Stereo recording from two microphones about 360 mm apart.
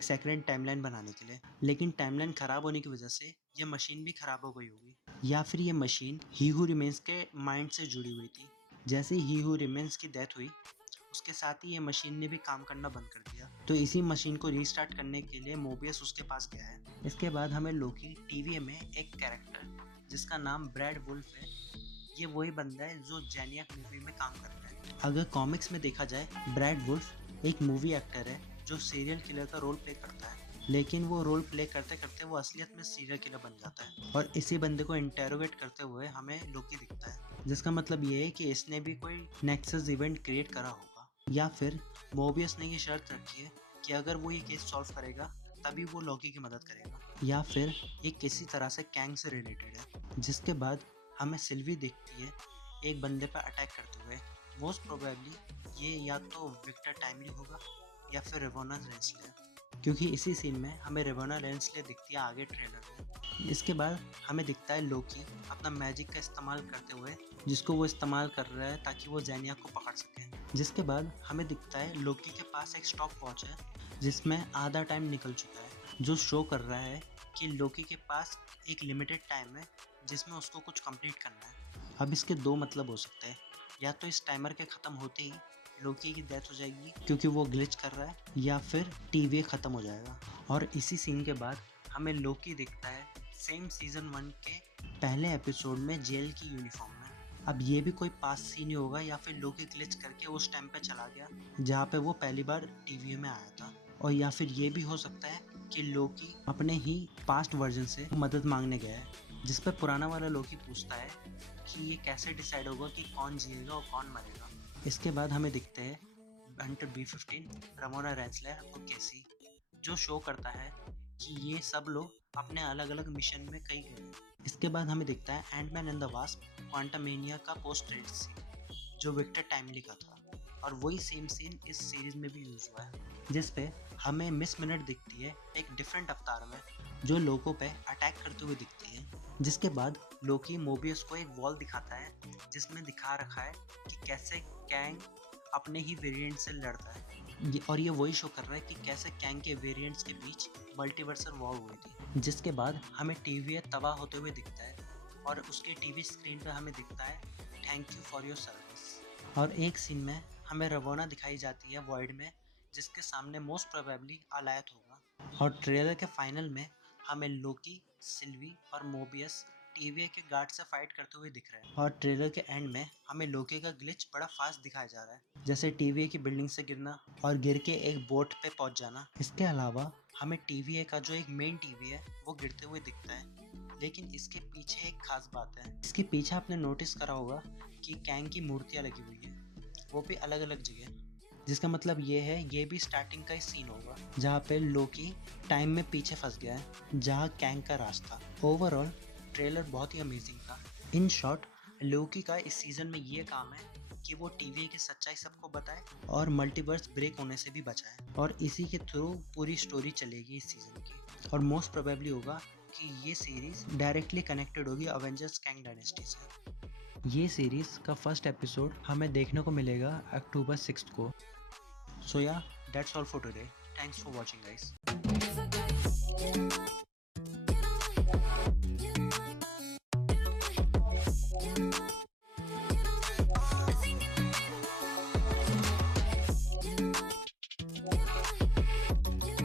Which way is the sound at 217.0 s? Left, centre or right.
Left.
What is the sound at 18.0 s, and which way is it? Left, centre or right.
Speech, left.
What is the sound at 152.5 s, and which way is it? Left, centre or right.
Speech, centre.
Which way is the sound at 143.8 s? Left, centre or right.
Centre.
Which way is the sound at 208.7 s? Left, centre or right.
Centre.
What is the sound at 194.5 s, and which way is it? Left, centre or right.
Speech, centre.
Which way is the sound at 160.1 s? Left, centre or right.
Centre.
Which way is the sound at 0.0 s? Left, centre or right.
Centre.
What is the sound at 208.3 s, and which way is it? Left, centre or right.
Speech, left.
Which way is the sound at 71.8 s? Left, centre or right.
Centre.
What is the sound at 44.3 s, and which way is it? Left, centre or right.
Speech, left.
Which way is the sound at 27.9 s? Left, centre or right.
Centre.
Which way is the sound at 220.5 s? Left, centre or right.
Left.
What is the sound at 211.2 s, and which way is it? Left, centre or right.
Speech, centre.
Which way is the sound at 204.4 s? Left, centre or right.
Left.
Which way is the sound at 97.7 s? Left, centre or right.
Centre.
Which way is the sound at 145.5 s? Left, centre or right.
Centre.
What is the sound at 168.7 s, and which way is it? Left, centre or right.
Speech, centre.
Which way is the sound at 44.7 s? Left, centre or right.
Centre.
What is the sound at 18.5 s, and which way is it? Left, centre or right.
Speech, centre.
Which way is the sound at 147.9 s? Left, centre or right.
Centre.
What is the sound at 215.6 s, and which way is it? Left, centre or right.
Music, centre.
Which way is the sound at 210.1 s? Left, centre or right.
Left.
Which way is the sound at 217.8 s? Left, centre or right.
Left.